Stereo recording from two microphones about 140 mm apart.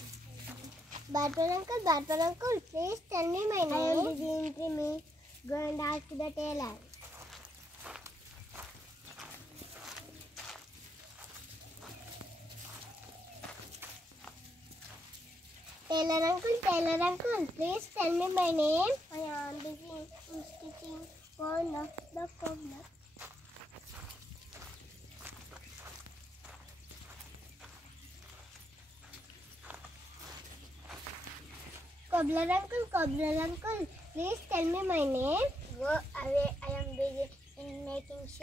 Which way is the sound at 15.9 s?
30° right (ahead or behind).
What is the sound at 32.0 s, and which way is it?
A child's voice, 15° right (ahead or behind).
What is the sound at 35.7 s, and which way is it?
Child singing, 10° left (ahead or behind).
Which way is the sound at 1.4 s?
25° right (ahead or behind).